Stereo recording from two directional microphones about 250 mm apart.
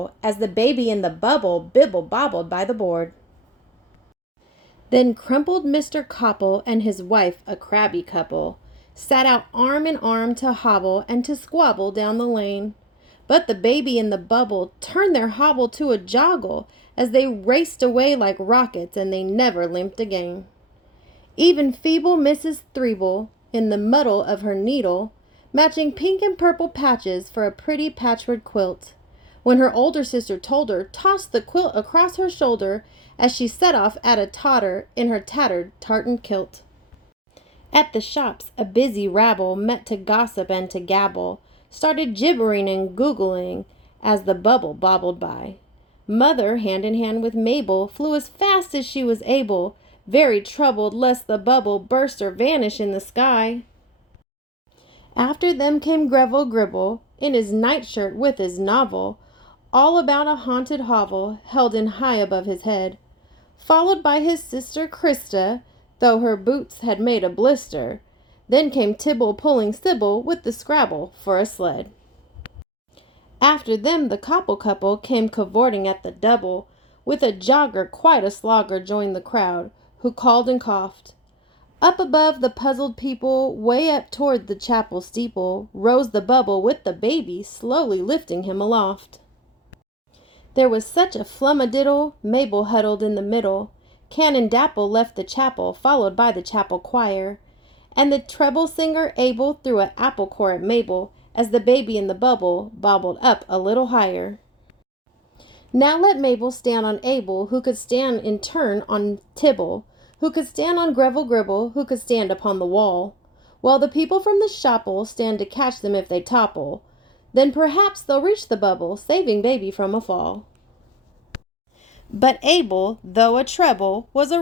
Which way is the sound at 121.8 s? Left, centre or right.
Left.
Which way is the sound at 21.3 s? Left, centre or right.
Centre.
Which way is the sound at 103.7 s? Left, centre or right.
Centre.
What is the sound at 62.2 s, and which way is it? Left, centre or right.
Speech, centre.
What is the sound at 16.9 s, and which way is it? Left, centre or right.
A woman's voice, centre.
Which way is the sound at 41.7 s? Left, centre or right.
Left.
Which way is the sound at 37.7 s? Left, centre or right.
Left.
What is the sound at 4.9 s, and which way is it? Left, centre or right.
A woman's voice, left.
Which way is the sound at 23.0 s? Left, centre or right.
Left.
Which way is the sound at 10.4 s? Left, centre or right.
Centre.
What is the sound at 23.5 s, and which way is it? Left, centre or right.
A woman's voice, centre.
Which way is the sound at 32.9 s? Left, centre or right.
Centre.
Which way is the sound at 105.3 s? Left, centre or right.
Centre.